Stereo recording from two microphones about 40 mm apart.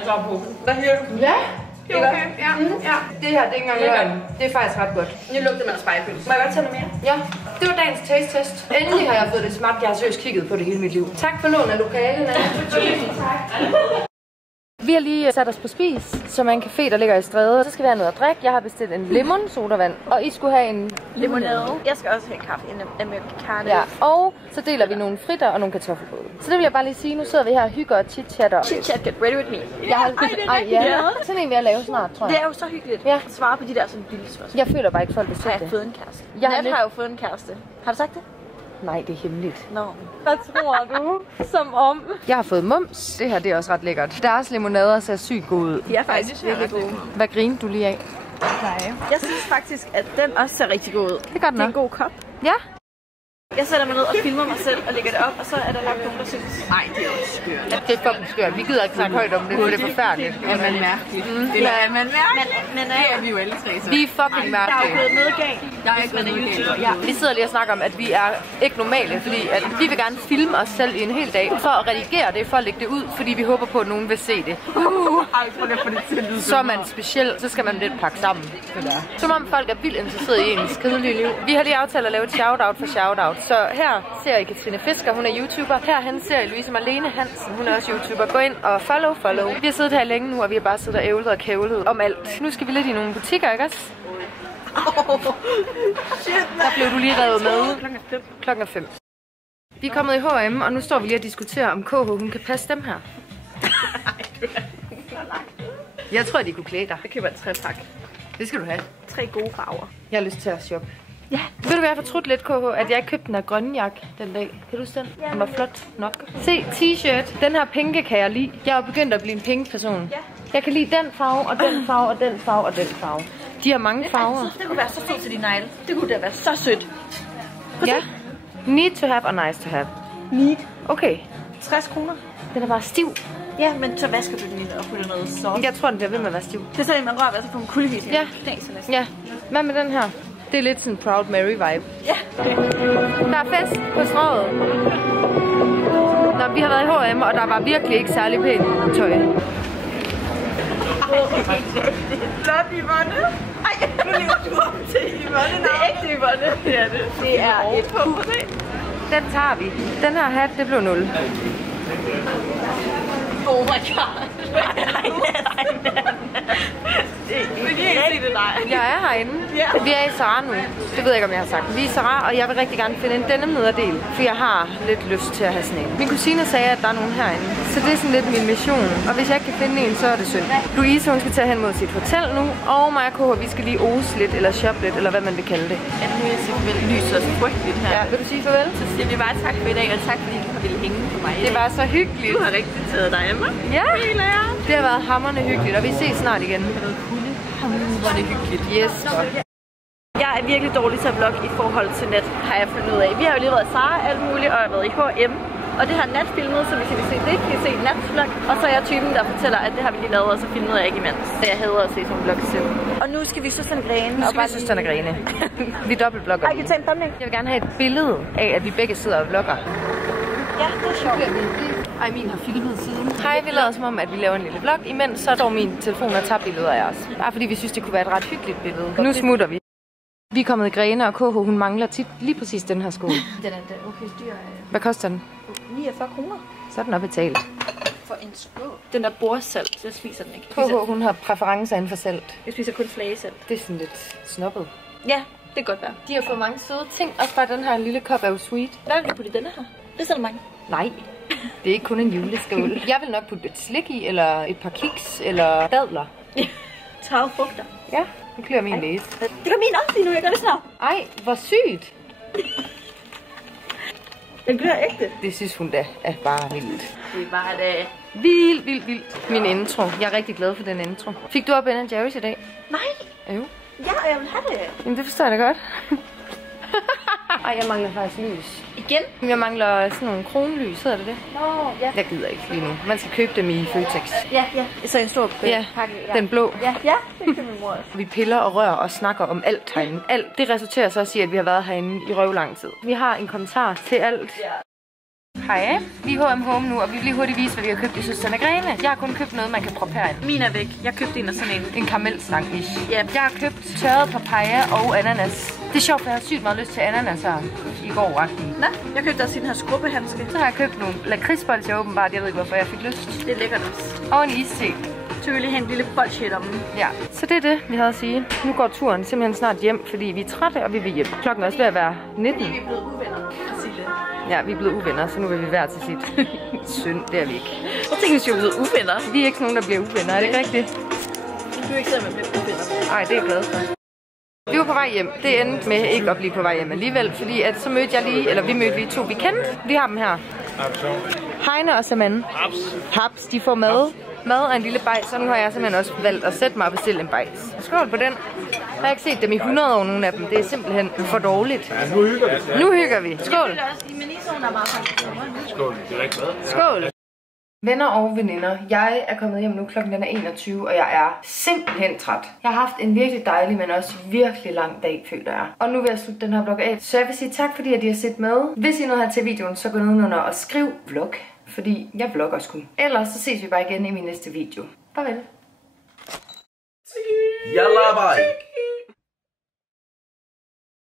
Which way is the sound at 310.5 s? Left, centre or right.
Centre.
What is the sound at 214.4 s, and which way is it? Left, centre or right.
A woman's voice, left.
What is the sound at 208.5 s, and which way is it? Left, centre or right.
Speech, centre.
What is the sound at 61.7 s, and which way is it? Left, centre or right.
A woman's voice, left.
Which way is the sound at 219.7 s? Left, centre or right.
Right.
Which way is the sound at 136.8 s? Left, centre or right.
Left.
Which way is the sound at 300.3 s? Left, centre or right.
Left.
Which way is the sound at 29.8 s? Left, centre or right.
Left.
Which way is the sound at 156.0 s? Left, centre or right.
Left.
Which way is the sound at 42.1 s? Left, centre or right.
Centre.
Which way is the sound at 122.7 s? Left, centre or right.
Left.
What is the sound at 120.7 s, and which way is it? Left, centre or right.
A woman's voice, left.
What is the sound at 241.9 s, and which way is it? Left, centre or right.
A woman's voice, left.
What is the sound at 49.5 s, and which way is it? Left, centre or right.
A woman's voice, right.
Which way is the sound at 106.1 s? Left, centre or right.
Right.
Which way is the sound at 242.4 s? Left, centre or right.
Left.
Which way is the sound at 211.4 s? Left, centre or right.
Left.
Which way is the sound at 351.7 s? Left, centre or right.
Left.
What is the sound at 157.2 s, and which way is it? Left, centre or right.
Speech, left.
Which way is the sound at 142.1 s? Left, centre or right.
Left.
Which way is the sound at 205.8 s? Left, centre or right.
Centre.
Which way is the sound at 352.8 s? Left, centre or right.
Left.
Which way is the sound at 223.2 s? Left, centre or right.
Centre.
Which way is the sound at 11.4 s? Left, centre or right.
Left.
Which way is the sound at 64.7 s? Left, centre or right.
Left.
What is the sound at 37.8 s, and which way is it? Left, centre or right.
A woman's voice, left.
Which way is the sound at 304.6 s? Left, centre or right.
Centre.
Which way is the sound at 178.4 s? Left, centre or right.
Centre.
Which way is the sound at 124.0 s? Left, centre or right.
Left.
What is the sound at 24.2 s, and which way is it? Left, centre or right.
Speech, centre.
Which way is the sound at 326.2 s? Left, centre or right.
Left.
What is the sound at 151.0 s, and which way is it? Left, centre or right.
Speech, left.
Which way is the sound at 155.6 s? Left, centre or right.
Left.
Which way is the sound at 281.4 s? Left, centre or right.
Left.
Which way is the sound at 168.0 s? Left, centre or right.
Left.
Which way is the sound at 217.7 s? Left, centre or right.
Left.